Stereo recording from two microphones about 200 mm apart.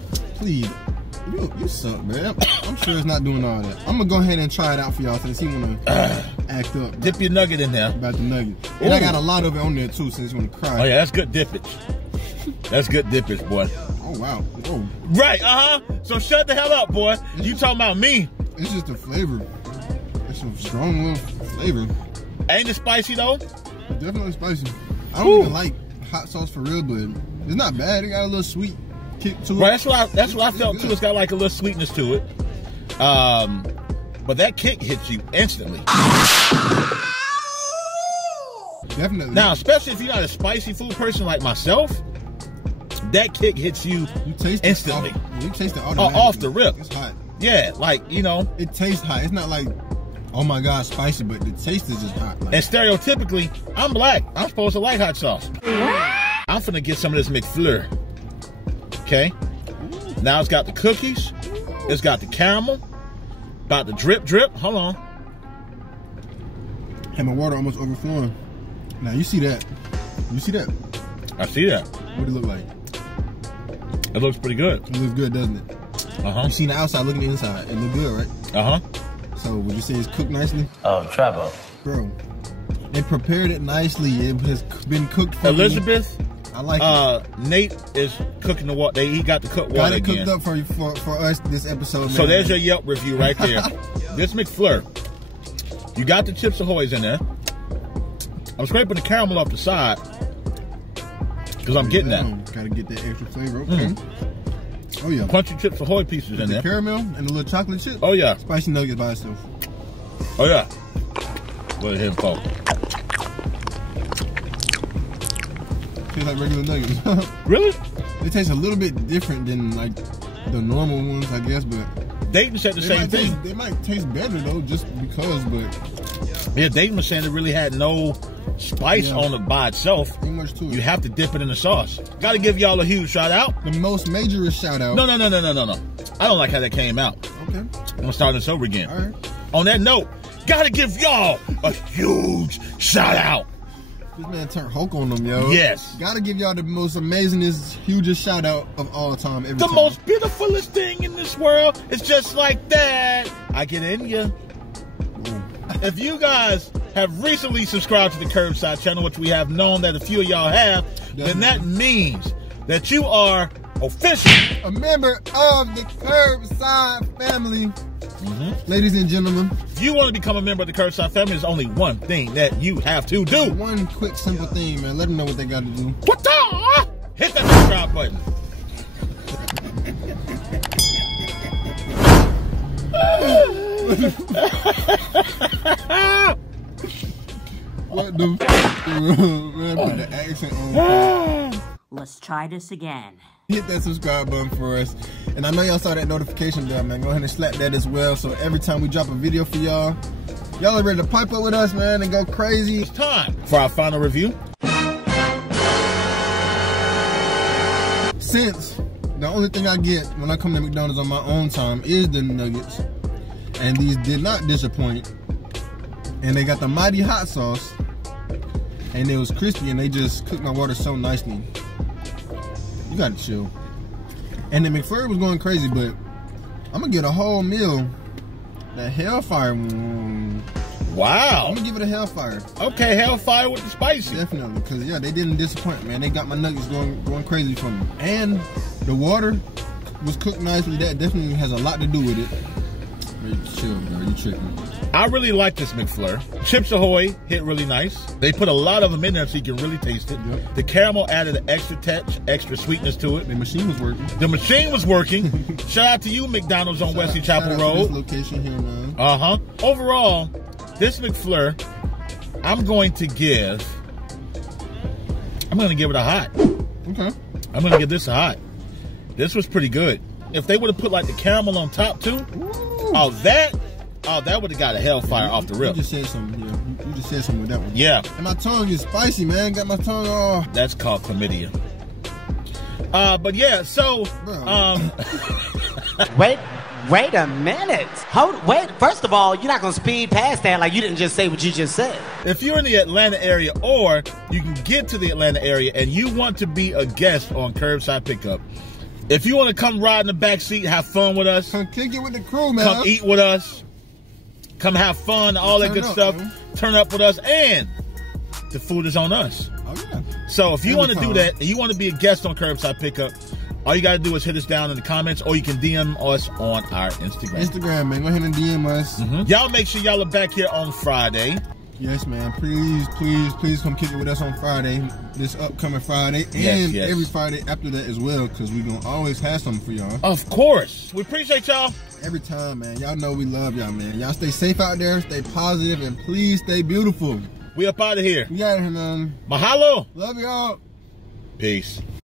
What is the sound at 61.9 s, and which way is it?
Speech, 15° left (ahead or behind).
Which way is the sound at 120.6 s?
15° right (ahead or behind).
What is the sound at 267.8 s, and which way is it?
Speech, 15° left (ahead or behind).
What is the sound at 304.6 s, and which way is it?
A man's voice, 15° left (ahead or behind).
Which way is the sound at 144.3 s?
20° right (ahead or behind).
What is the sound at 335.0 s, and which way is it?
Speech, centre (ahead or behind).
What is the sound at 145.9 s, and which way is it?
Speech, 15° right (ahead or behind).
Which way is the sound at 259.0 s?
15° left (ahead or behind).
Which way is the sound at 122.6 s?
15° left (ahead or behind).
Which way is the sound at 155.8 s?
15° left (ahead or behind).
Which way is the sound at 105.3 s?
15° left (ahead or behind).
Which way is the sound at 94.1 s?
15° left (ahead or behind).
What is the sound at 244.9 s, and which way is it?
Speech, 15° left (ahead or behind).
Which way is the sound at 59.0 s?
15° left (ahead or behind).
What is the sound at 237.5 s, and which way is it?
Speech, centre (ahead or behind).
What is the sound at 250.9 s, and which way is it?
Speech, 15° left (ahead or behind).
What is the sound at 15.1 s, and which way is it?
Speech, 15° left (ahead or behind).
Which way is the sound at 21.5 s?
20° right (ahead or behind).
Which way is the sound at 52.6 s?
15° left (ahead or behind).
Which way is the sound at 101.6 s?
15° left (ahead or behind).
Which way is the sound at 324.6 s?
15° right (ahead or behind).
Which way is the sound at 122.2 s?
Centre (ahead or behind).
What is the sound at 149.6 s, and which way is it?
Speech, 15° left (ahead or behind).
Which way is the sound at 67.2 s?
25° right (ahead or behind).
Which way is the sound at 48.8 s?
20° right (ahead or behind).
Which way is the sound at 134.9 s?
15° left (ahead or behind).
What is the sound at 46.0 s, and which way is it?
Speech, 15° left (ahead or behind).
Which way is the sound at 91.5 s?
20° right (ahead or behind).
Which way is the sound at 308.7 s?
15° left (ahead or behind).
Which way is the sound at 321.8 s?
15° right (ahead or behind).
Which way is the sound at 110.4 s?
15° left (ahead or behind).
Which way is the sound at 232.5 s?
15° left (ahead or behind).